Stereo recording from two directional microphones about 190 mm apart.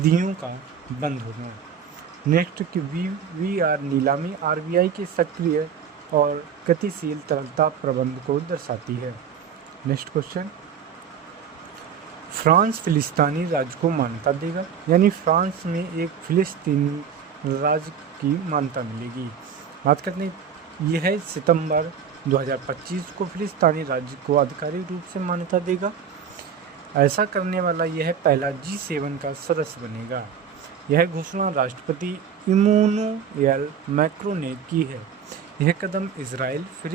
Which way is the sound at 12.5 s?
50° right (ahead or behind).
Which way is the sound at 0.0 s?
45° right (ahead or behind).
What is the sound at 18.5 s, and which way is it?
Speech, 45° right (ahead or behind).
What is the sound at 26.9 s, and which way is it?
Speech, 50° right (ahead or behind).